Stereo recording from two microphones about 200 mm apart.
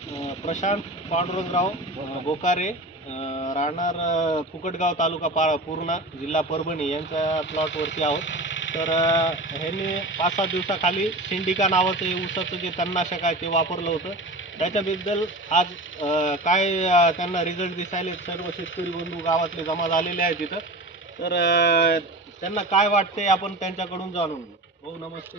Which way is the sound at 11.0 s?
75° left (ahead or behind).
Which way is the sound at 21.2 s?
65° left (ahead or behind).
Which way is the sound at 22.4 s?
40° left (ahead or behind).